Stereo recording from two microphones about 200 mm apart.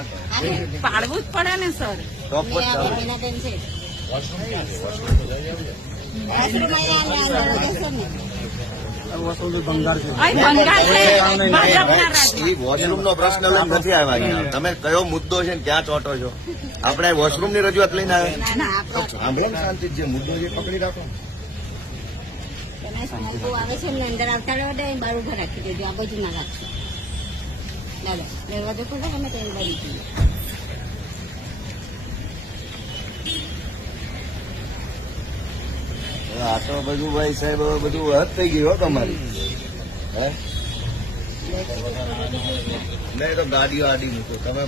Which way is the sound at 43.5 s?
55° left (ahead or behind).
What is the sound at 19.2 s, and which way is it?
Speech, 45° left (ahead or behind).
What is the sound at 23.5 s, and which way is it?
A woman's voice, 30° right (ahead or behind).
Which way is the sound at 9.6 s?
20° left (ahead or behind).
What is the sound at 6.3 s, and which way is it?
Speech, 35° right (ahead or behind).